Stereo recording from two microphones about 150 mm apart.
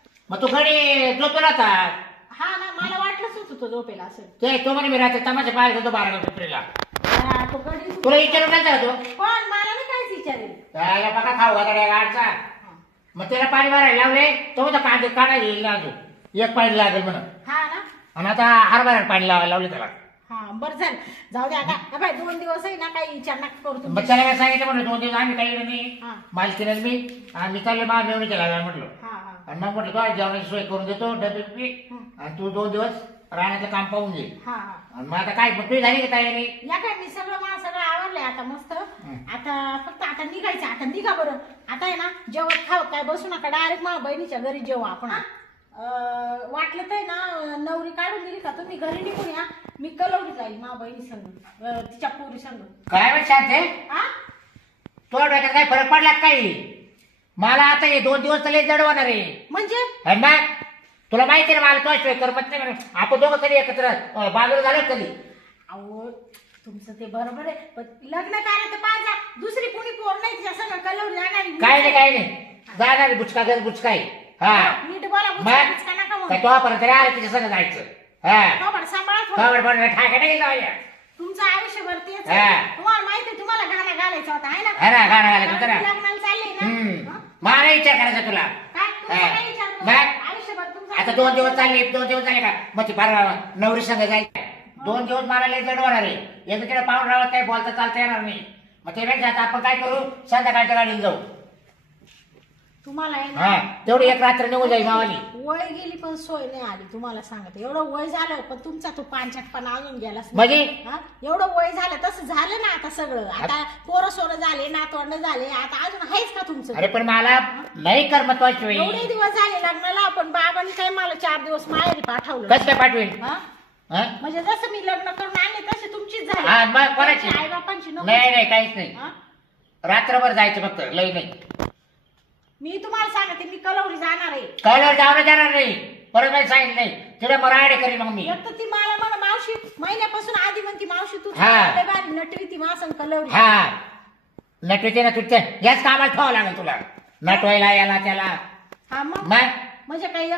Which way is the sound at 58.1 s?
Centre (ahead or behind).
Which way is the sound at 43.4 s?
30° left (ahead or behind).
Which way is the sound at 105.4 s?
20° left (ahead or behind).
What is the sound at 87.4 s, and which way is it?
A woman's voice, 5° left (ahead or behind).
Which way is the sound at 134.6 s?
Centre (ahead or behind).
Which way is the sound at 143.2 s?
10° left (ahead or behind).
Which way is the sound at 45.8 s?
10° left (ahead or behind).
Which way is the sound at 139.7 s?
45° left (ahead or behind).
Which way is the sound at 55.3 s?
5° left (ahead or behind).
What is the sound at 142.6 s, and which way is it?
A woman's voice, 35° left (ahead or behind).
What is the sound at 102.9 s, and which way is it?
A woman's voice, 15° left (ahead or behind).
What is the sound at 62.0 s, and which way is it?
Speech, 5° left (ahead or behind).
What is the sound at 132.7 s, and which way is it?
A woman's voice, 20° left (ahead or behind).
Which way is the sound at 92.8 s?
Centre (ahead or behind).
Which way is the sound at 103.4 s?
5° right (ahead or behind).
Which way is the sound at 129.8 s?
Centre (ahead or behind).